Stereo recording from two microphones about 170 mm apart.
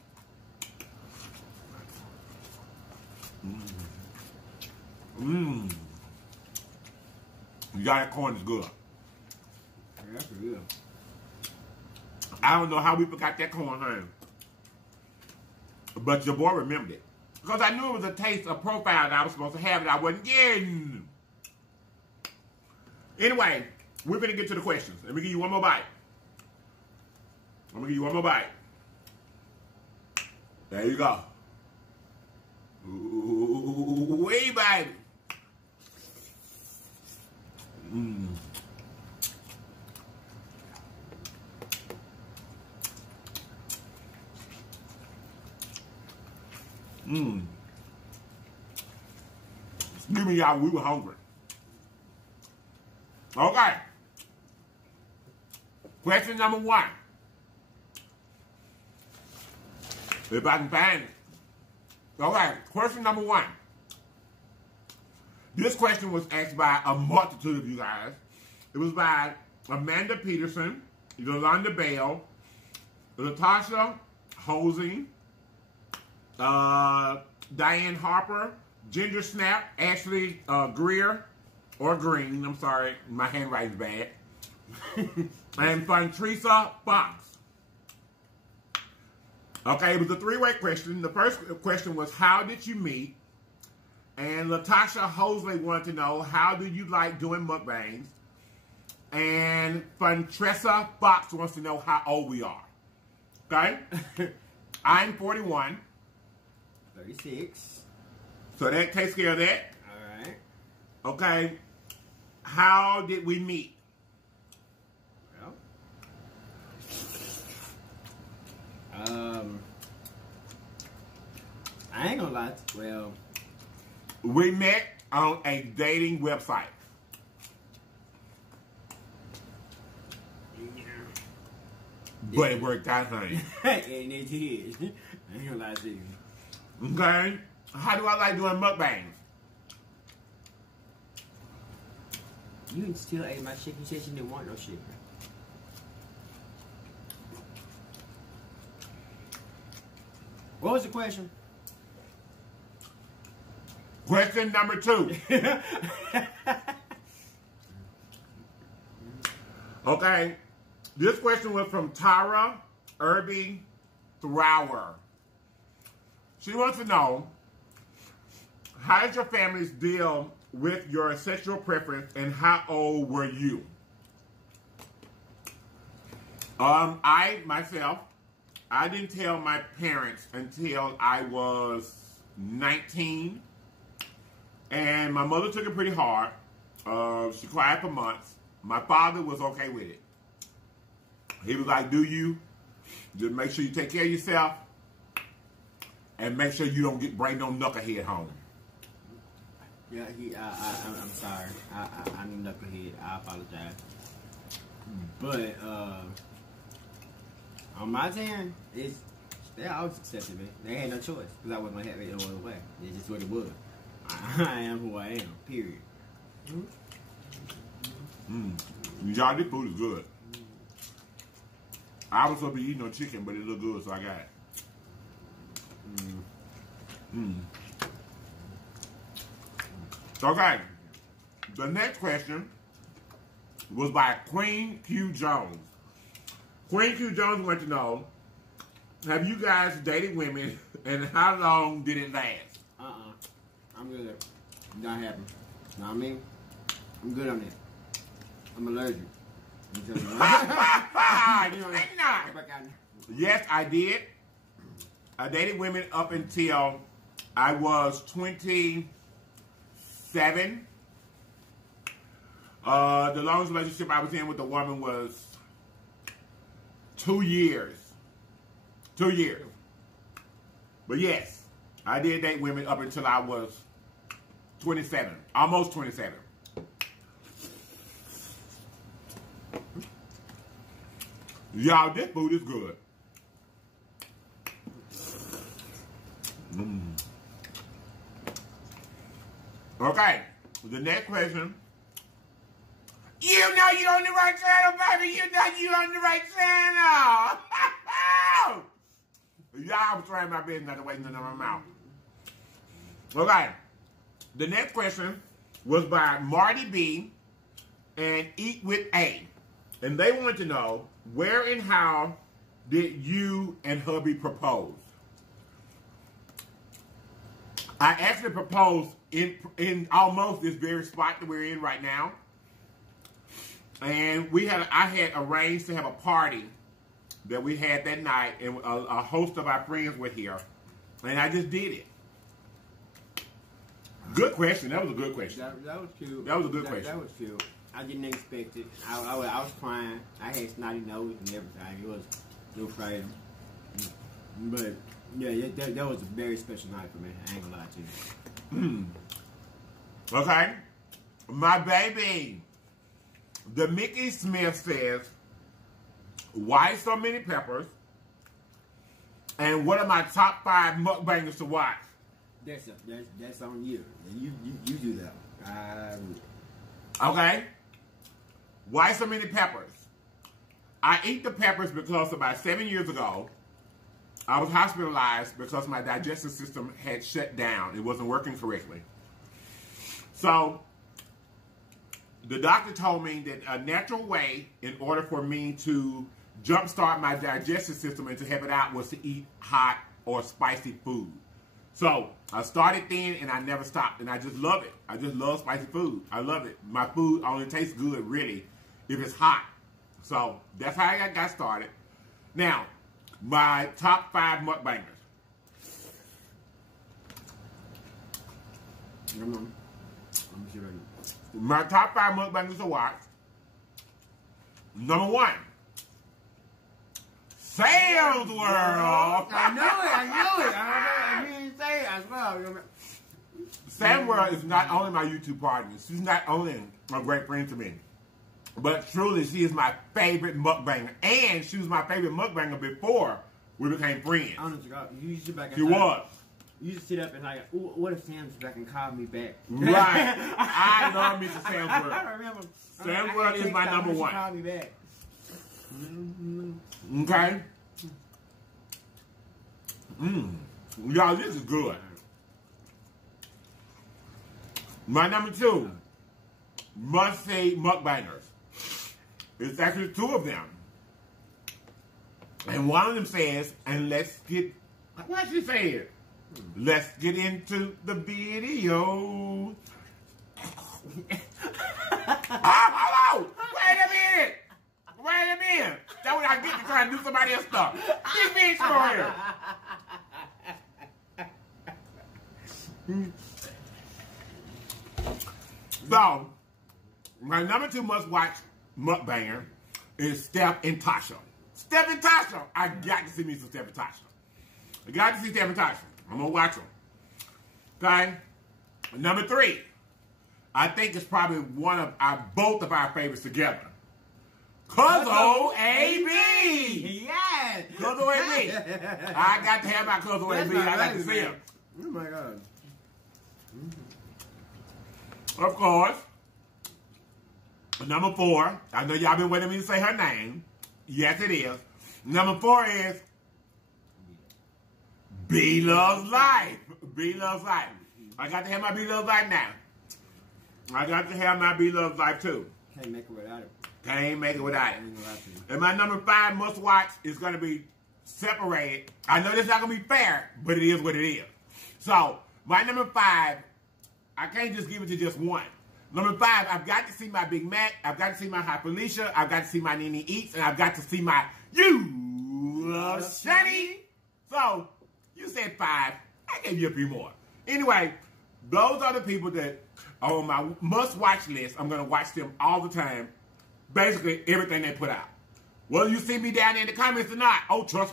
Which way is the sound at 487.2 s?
10° left (ahead or behind).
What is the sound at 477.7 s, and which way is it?
Speech, 5° right (ahead or behind).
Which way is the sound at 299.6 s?
15° left (ahead or behind).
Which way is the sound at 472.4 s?
10° left (ahead or behind).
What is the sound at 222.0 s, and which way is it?
A man's voice, 15° left (ahead or behind).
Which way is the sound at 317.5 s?
15° left (ahead or behind).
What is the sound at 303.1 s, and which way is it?
A man's voice, 15° left (ahead or behind).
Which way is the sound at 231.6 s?
15° left (ahead or behind).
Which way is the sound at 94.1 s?
20° left (ahead or behind).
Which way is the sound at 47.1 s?
10° left (ahead or behind).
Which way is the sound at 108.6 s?
15° left (ahead or behind).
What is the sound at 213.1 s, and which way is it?
Speech, 5° right (ahead or behind).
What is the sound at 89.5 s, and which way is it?
Speech, 20° left (ahead or behind).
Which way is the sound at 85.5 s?
20° left (ahead or behind).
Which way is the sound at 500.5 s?
15° left (ahead or behind).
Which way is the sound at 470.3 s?
15° left (ahead or behind).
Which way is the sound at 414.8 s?
15° left (ahead or behind).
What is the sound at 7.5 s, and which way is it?
Speech, 15° left (ahead or behind).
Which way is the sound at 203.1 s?
5° right (ahead or behind).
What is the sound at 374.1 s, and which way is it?
A man's voice, 10° left (ahead or behind).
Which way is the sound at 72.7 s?
20° left (ahead or behind).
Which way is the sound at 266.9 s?
10° left (ahead or behind).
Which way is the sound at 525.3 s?
15° left (ahead or behind).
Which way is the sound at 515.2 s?
15° left (ahead or behind).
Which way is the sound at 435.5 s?
10° left (ahead or behind).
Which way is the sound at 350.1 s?
15° left (ahead or behind).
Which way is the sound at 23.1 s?
15° left (ahead or behind).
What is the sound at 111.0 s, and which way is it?
Speech, 20° left (ahead or behind).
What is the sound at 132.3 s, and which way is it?
Speech, 10° left (ahead or behind).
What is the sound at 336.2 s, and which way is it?
Speech, 10° left (ahead or behind).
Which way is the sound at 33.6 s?
15° left (ahead or behind).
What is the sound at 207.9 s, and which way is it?
Speech, 10° right (ahead or behind).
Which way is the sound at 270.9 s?
15° left (ahead or behind).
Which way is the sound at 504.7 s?
15° left (ahead or behind).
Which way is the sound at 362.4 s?
10° right (ahead or behind).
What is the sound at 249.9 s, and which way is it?
A man's voice, 15° left (ahead or behind).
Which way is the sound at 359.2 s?
15° left (ahead or behind).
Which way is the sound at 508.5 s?
5° right (ahead or behind).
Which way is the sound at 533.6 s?
15° left (ahead or behind).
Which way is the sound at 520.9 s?
15° left (ahead or behind).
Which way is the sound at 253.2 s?
15° left (ahead or behind).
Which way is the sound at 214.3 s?
5° right (ahead or behind).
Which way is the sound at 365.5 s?
5° right (ahead or behind).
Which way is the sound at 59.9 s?
20° left (ahead or behind).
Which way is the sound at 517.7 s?
15° left (ahead or behind).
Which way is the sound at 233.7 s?
15° left (ahead or behind).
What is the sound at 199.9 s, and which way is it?
Speech, 10° right (ahead or behind).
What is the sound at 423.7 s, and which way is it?
Speech, 15° left (ahead or behind).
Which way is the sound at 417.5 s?
15° left (ahead or behind).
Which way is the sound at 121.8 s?
10° right (ahead or behind).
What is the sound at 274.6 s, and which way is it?
A man's voice, 10° left (ahead or behind).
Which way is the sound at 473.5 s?
10° left (ahead or behind).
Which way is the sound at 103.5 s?
10° left (ahead or behind).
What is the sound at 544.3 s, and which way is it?
A man's voice, 10° left (ahead or behind).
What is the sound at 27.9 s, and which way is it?
A man's voice, 10° left (ahead or behind).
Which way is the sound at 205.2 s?
5° right (ahead or behind).